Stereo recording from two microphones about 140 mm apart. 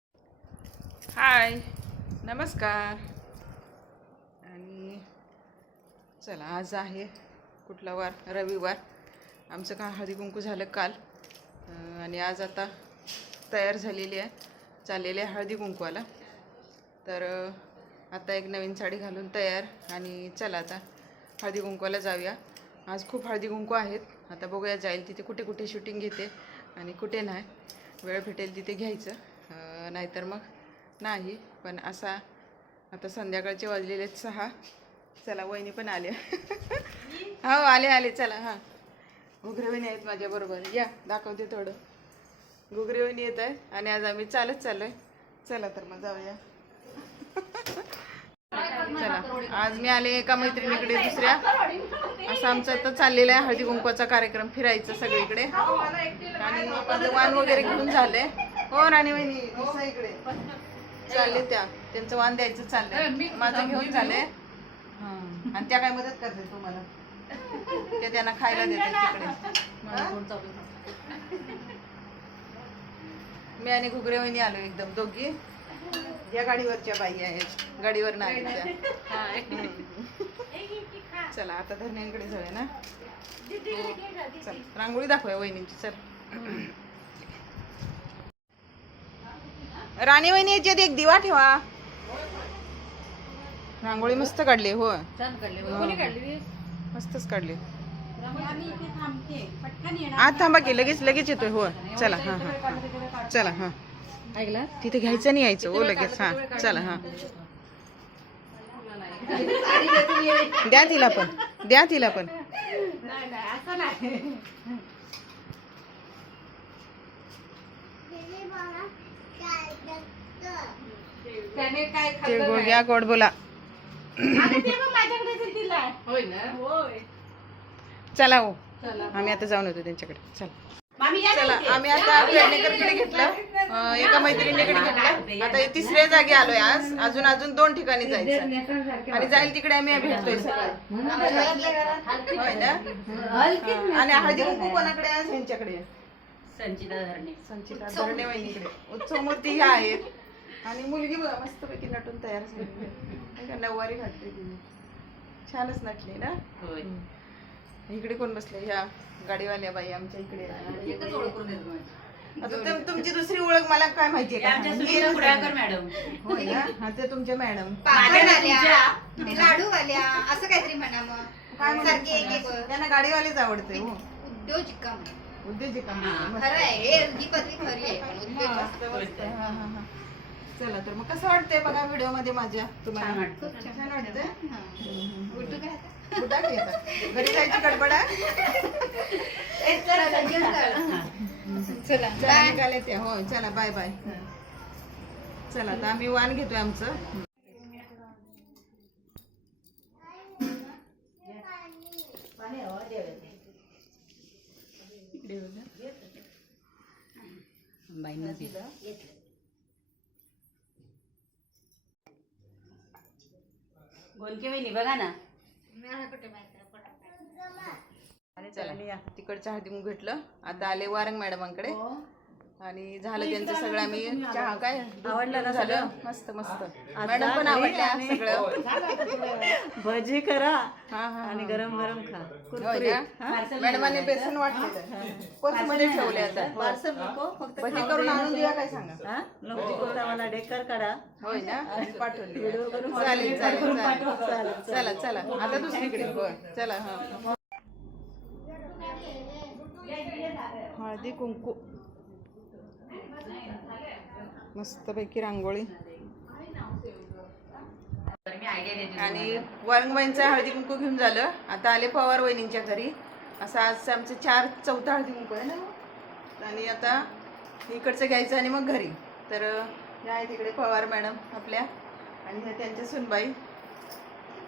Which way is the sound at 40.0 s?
30° right (ahead or behind).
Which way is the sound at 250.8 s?
Centre (ahead or behind).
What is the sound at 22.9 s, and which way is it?
A woman's voice, 5° right (ahead or behind).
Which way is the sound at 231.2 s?
10° left (ahead or behind).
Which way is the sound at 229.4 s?
10° left (ahead or behind).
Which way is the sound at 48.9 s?
10° right (ahead or behind).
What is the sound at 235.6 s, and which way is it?
A woman's voice, 15° right (ahead or behind).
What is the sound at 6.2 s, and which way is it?
A woman's voice, 5° right (ahead or behind).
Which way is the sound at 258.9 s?
15° right (ahead or behind).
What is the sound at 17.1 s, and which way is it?
A woman's voice, 5° right (ahead or behind).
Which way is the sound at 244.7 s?
10° right (ahead or behind).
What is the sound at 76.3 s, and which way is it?
A woman's voice, 20° right (ahead or behind).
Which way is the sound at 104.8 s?
5° left (ahead or behind).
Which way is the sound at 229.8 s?
10° left (ahead or behind).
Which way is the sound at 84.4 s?
15° right (ahead or behind).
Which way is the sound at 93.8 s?
5° right (ahead or behind).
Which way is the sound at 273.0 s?
25° right (ahead or behind).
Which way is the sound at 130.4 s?
5° left (ahead or behind).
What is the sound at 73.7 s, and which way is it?
A woman's voice, 20° right (ahead or behind).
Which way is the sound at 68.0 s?
15° right (ahead or behind).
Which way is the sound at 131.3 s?
5° right (ahead or behind).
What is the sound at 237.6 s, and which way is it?
A woman's voice, 10° right (ahead or behind).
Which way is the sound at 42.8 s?
25° right (ahead or behind).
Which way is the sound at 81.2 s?
20° right (ahead or behind).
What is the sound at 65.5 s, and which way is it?
A woman's voice, 15° right (ahead or behind).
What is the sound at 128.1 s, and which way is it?
A woman's voice, 10° left (ahead or behind).